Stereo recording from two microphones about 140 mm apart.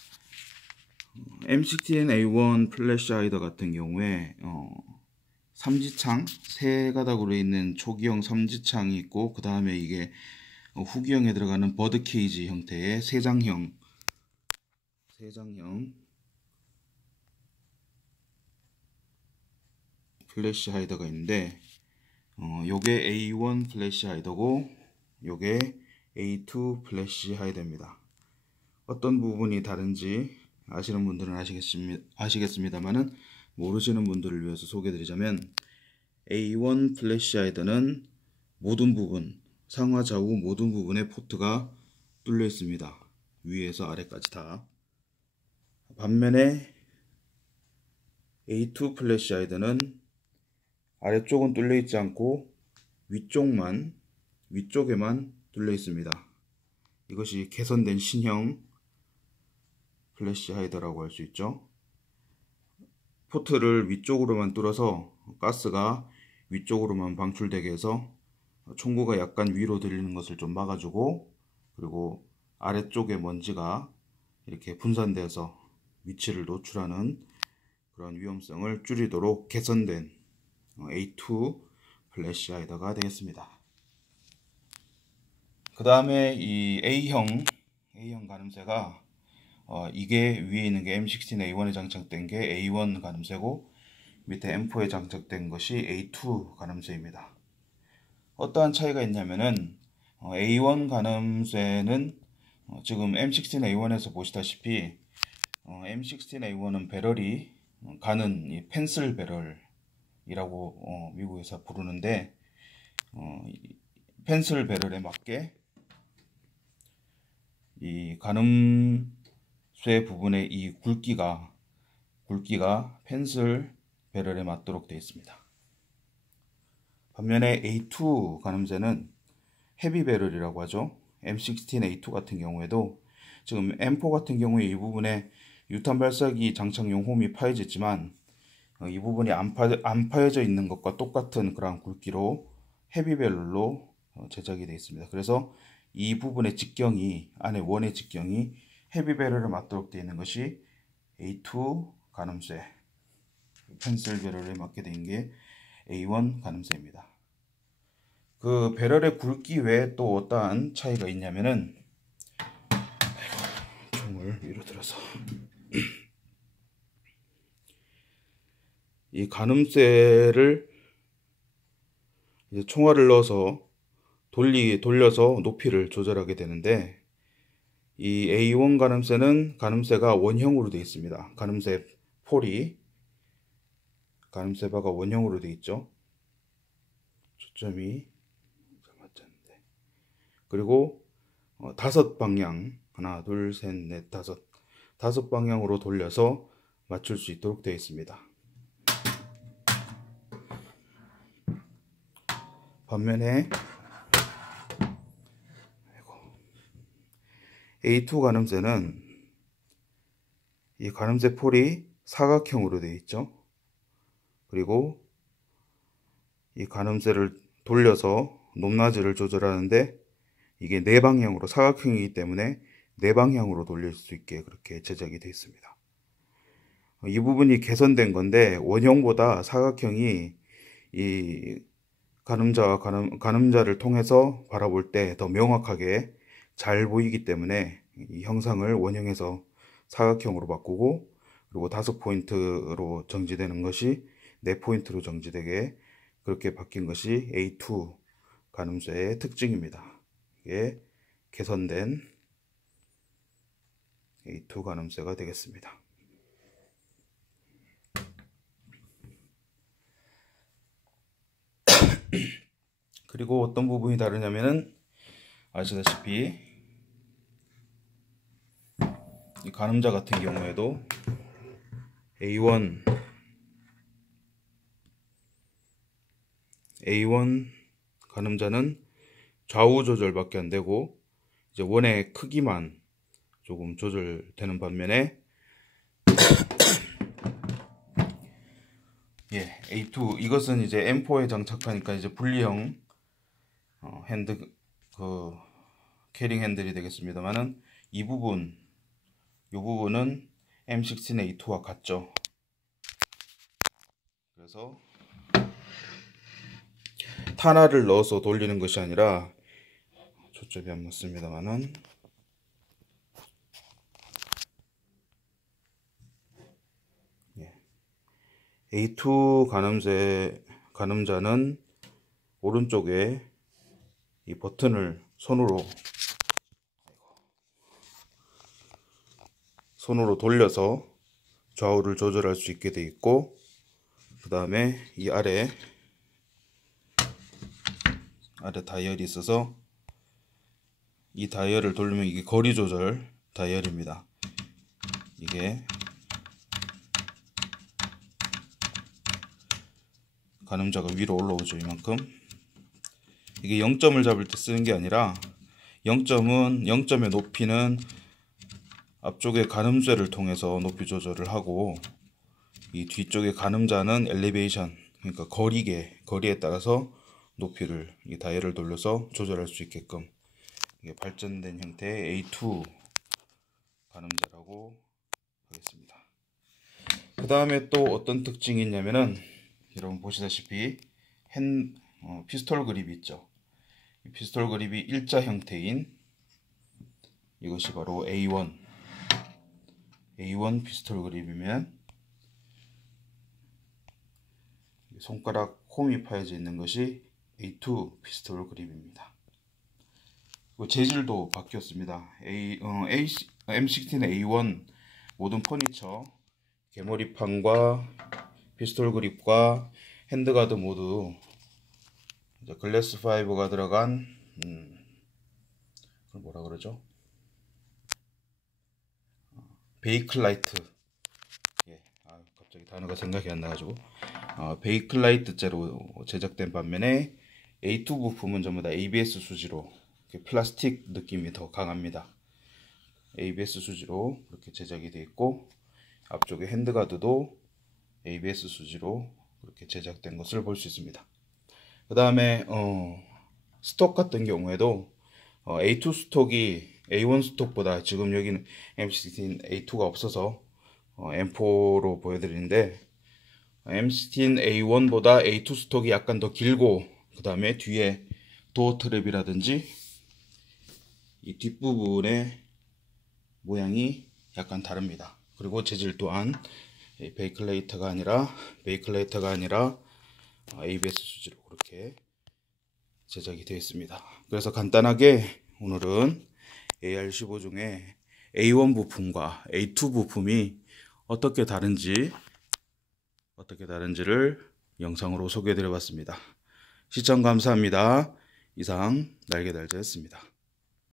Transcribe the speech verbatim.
엠 식스틴 에이 원 플래시 하이더 같은 경우에 어, 삼지창 세 가닥으로 있는 초기형 삼지창이 있고, 그 다음에 이게 후기형에 들어가는 버드 케이지 형태의 세장형 세장형 플래시 하이더가 있는데, 어, 요게 에이 원 플래시 하이더고 요게 에이 투 플래시 하이더입니다. 어떤 부분이 다른지 아시는 분들은 아시겠습니다, 아시겠습니다만은 모르시는 분들을 위해서 소개해드리자면, 에이 원 플래시 하이더는 모든 부분, 상하 좌우 모든 부분에 포트가 뚫려 있습니다. 위에서 아래까지 다. 반면에 에이 투 플래시 하이더는 아래쪽은 뚫려 있지 않고 위쪽만, 위쪽에만 뚫려 있습니다. 이것이 개선된 신형 플래시 하이더라고 할 수 있죠. 포트를 위쪽으로만 뚫어서 가스가 위쪽으로만 방출되게 해서 총구가 약간 위로 들리는 것을 좀 막아주고, 그리고 아래쪽에 먼지가 이렇게 분산돼서 위치를 노출하는 그런 위험성을 줄이도록 개선된 에이 투 플래시 하이더가 되겠습니다. 그 다음에 이 A형 A형 가늠쇠가 어, 이게 위에 있는 게 엠 식스틴 에이 원에 장착된 게 에이 원 가늠쇠고, 밑에 엠 포에 장착된 것이 에이 투 가늠쇠입니다. 어떠한 차이가 있냐면은 어, 에이 원 가늠쇠는 어, 지금 엠 식스틴 에이 원에서 보시다시피 어, 엠 식스틴 에이 원은 배럴이 어, 가는 이 펜슬 배럴이라고 어, 미국에서 부르는데, 어, 이 펜슬 배럴에 맞게 이 가늠쇠 부분의 이 굵기가 굵기가 펜슬 배럴에 맞도록 되어 있습니다. 반면에 에이 투 가늠쇠는 헤비 배럴이라고 하죠. 엠 식스틴 에이 투 같은 경우에도 지금 엠 포 같은 경우에 이 부분에 유탄 발사기 장착용 홈이 파여져 있지만 이 부분이 안, 파, 안 파여져 있는 것과 똑같은 그런 굵기로 헤비 배럴로 제작이 되어 있습니다. 그래서 이 부분의 직경이, 안에 원의 직경이 헤비 배럴에 맞도록 되어 있는 것이 에이 투 가늠쇠, 펜슬 배럴에 맞게 된 게 에이 원 가늠쇠입니다. 그 배럴의 굵기 외에 또 어떠한 차이가 있냐면은, 총을 위로 들어서 이 가늠쇠를 이제 총알을 넣어서 돌리, 돌려서 높이를 조절하게 되는데, 이 에이 원 가늠쇠는 가늠쇠가 원형으로 되어 있습니다. 가늠쇠 폴이, 가늠쇠 바가 원형으로 되어 있죠. 초점이 잘 맞지 않는데. 그리고 어, 다섯 방향, 하나, 둘, 셋, 넷, 다섯, 다섯 방향으로 돌려서 맞출 수 있도록 되어 있습니다. 반면에 에이 투 가늠쇠는 이 가늠쇠 폴이 사각형으로 되어 있죠. 그리고 이 가늠쇠를 돌려서 높낮이를 조절하는데 이게 네 방향으로, 사각형이기 때문에 네 방향으로 돌릴 수 있게 그렇게 제작이 되어 있습니다. 이 부분이 개선된 건데, 원형보다 사각형이 이 가늠자와 가늠, 가늠자를 통해서 바라볼 때 더 명확하게 잘 보이기 때문에 이 형상을 원형에서 사각형으로 바꾸고, 그리고 다섯 포인트로 정지되는 것이 네 포인트로 정지되게 그렇게 바뀐 것이 에이 투 가늠쇠의 특징입니다. 이게 개선된 에이 투 가늠쇠가 되겠습니다. 그리고 어떤 부분이 다르냐면은 아시다시피 이 가늠자 같은 경우에도 에이 원 에이 원 가늠자는 좌우 조절밖에 안 되고 이제 원의 크기만 조금 조절되는 반면에 예, 에이 투 이것은 이제 엠 포에 장착하니까 이제 분리형 어, 핸드 그 캐링 핸들이 되겠습니다만은 이 부분 이 부분은 엠 식스틴 에이 투와 같죠. 그래서 탄화를 넣어서 돌리는 것이 아니라 초점이 안 맞습니다만은 예. 에이 투 가늠제, 가늠자는 오른쪽에 이 버튼을 손으로 손으로 돌려서 좌우를 조절할 수 있게 되어 있고, 그 다음에 이 아래 아래 다이얼이 있어서 이 다이얼을 돌리면 이게 거리 조절 다이얼입니다. 이게 가늠자가 위로 올라오죠. 이만큼. 이게 영 점을 잡을 때 쓰는 게 아니라 영 점은 영 점의 높이는 앞쪽에 가늠쇠를 통해서 높이 조절을 하고, 이 뒤쪽에 가늠자는 엘리베이션, 그러니까 거리계, 거리에 따라서 높이를 이 다이얼을 돌려서 조절할 수 있게끔 이게 발전된 형태의 에이 투 가늠자라고 하겠습니다. 그 다음에 또 어떤 특징이 있냐면은 여러분 보시다시피 핸, 어, 피스톨 그립이 있죠. 이 피스톨 그립이 일자 형태인 이것이 바로 에이 원 에이 원 피스톨 그립이면 손가락 홈이 파여져 있는 것이 에이 투 피스톨 그립입니다. 재질도 바뀌었습니다. A, 어, A, 엠 식스틴 에이 원 모든 퍼니처 개머리판과 피스톨 그립과 핸드가드 모두 이제 글래스 파이버가 들어간 음, 그걸 뭐라 그러죠? 베이클라이트, 예, 아, 갑자기 단어가 생각이 안 나가지고 어, 베이클라이트째로 제작된 반면에 에이 투 부품은 전부 다 에이 비 에스 수지로 플라스틱 느낌이 더 강합니다. 에이 비 에스 수지로 그렇게 제작이 되어 있고, 앞쪽에 핸드가드도 에이 비 에스 수지로 그렇게 제작된 것을 볼 수 있습니다. 그 다음에 어, 스톡 같은 경우에도 어, 에이 투 스톡이 에이 원 스톡보다 지금 여기는 엠 식스틴 에이 투가 없어서 어, 엠 포로 보여드리는데, 엠 식스틴 에이 원보다 에이 투 스톡이 약간 더 길고, 그 다음에 뒤에 도어 트랩이라든지 이 뒷부분의 모양이 약간 다릅니다. 그리고 재질 또한 베이클레이터가 아니라 베이클레이터가 아니라 에이 비 에스 수지로 그렇게 제작이 되어 있습니다. 그래서 간단하게 오늘은 에이 알 십오 중에 에이 원 부품과 에이 투 부품이 어떻게 다른지 어떻게 다른지를 영상으로 소개해 드려 봤습니다. 시청 감사합니다. 이상 날개달자였습니다.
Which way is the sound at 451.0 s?
10° right (ahead or behind).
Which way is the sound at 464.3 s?
Centre (ahead or behind).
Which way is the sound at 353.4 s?
5° right (ahead or behind).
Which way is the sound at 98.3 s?
Centre (ahead or behind).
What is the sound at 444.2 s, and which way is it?
Speech, 10° right (ahead or behind).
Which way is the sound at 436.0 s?
15° right (ahead or behind).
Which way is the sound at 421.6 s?
10° right (ahead or behind).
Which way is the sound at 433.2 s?
15° right (ahead or behind).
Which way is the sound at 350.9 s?
5° right (ahead or behind).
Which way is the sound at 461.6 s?
15° left (ahead or behind).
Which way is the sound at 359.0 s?
5° right (ahead or behind).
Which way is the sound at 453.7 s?
10° right (ahead or behind).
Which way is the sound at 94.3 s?
5° left (ahead or behind).